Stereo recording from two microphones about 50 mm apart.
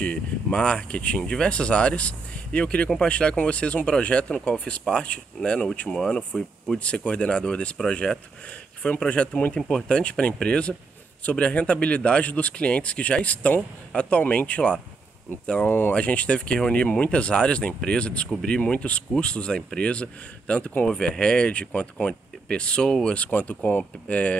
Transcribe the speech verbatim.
marketing, diversas áreas, e eu queria compartilhar com vocês um projeto no qual eu fiz parte, né, no último ano, fui, pude ser coordenador desse projeto, que foi um projeto muito importante para a empresa, sobre a rentabilidade dos clientes que já estão atualmente lá. Então a gente teve que reunir muitas áreas da empresa, descobrir muitos custos da empresa, tanto com overhead, quanto com pessoas, quanto com... É,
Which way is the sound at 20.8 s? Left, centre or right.
Centre.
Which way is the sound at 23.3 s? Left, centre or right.
Left.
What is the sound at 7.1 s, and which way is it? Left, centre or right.
Speech, left.